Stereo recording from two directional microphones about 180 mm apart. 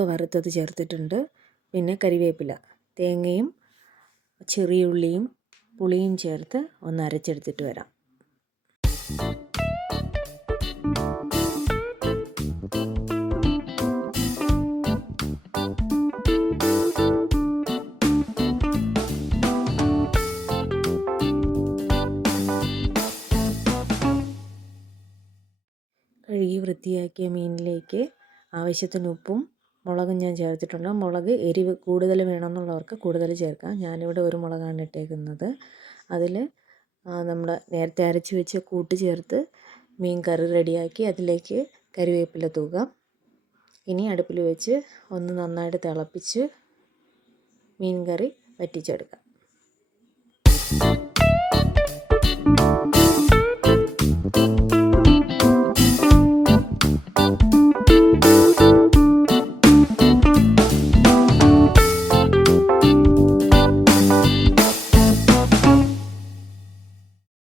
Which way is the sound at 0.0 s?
35° right (ahead or behind).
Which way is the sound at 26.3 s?
35° right (ahead or behind).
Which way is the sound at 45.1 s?
20° right (ahead or behind).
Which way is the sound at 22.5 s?
Centre (ahead or behind).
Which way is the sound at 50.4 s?
Centre (ahead or behind).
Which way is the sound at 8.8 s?
Centre (ahead or behind).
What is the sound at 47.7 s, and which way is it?
A woman's voice, 25° right (ahead or behind).